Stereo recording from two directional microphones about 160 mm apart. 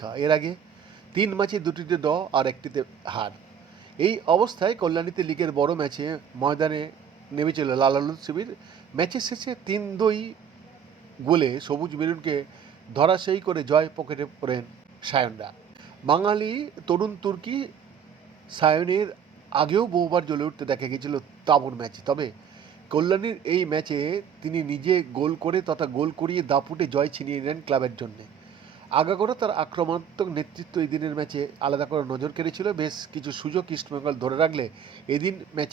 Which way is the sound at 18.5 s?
30° right (ahead or behind).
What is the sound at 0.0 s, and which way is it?
A man's voice, 30° right (ahead or behind).